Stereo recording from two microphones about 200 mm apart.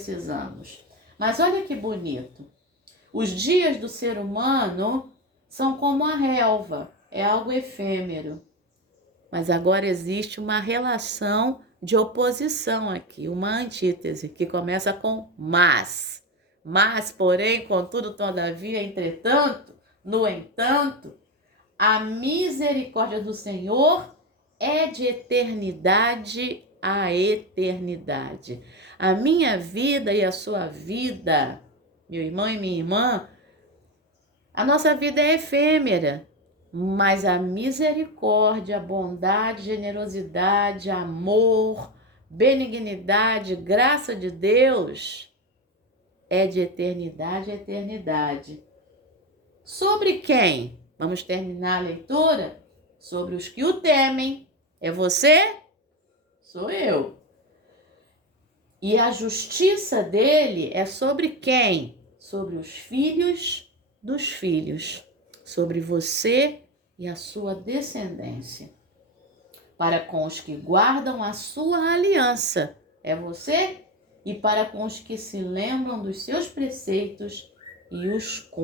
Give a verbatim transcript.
precisamos. Mas olha que bonito. Os dias do ser humano são como a relva, é algo efêmero. Mas agora existe uma relação de oposição aqui, uma antítese, que começa com mas. Mas, porém, contudo, todavia, entretanto, no entanto, a misericórdia do Senhor é de eternidade a eternidade. A minha vida e a sua vida, meu irmão e minha irmã, a nossa vida é efêmera, mas a misericórdia, a bondade, generosidade, amor, benignidade, graça de Deus é de eternidade a eternidade. Sobre quem? Vamos terminar a leitura? Sobre os que o temem. É você? Sou eu. E a justiça dele é sobre quem? Sobre os filhos dos filhos. Sobre você e a sua descendência. Para com os que guardam a sua aliança. É você? E para com os que se lembram dos seus preceitos e os cumprem.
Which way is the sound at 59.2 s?
50° right (ahead or behind).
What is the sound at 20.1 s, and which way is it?
A woman's voice, 55° right (ahead or behind).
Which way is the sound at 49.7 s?
55° right (ahead or behind).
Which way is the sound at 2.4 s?
50° right (ahead or behind).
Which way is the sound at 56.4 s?
50° right (ahead or behind).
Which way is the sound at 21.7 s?
50° right (ahead or behind).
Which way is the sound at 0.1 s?
50° right (ahead or behind).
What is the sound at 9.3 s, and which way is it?
Speech, 60° right (ahead or behind).